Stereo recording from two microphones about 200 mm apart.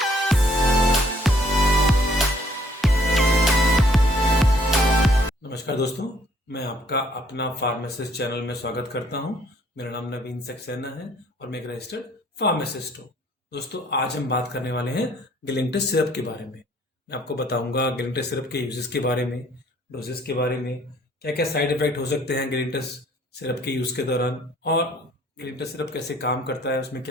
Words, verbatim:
नमस्कार दोस्तों, मैं आपका अपना फार्मासिस्ट चैनल में स्वागत करता हूं। मेरा नाम नवीन सक्सेना है और मैं एक रजिस्टर्ड फार्मासिस्ट हूं। दोस्तों, आज हम बात करने वाले हैं गिलिंटस सिरप के बारे में। मैं आपको बताऊंगा गिलिंटस सिरप के यूजेस के बारे में, डोजेस के बारे में, क्या क्या साइड इफेक्ट हो सकते हैं गिलिंटस सिरप के यूज के दौरान, और गिलिंटस सिरप कैसे काम करता है, उसमें क्या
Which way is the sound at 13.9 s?
55° left (ahead or behind).